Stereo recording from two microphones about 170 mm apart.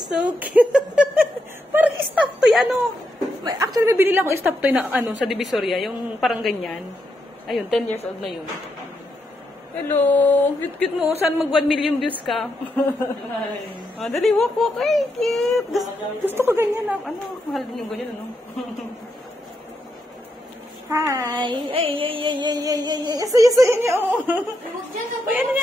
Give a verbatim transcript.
So cute. Parang stuffed toy, ano. Actually, may binili akong stuffed toy na, ano, sa Divisoria. Yung parang ganyan. Ayun, ten years old na yun. Hello. Cute-cute mo. Saan mag one million views ka? Ah, dali, walk-walk. Ay, cute. Gusto, gusto ko ganyan. Ano, mahal din yung ganyan, ano. Hi. Ay, ay, ay, ay, ay, ay, ay. Asaya-saya niya, oh. Ay, ano niya?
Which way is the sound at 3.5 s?
20° right (ahead or behind).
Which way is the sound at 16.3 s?
15° right (ahead or behind).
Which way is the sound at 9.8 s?
10° left (ahead or behind).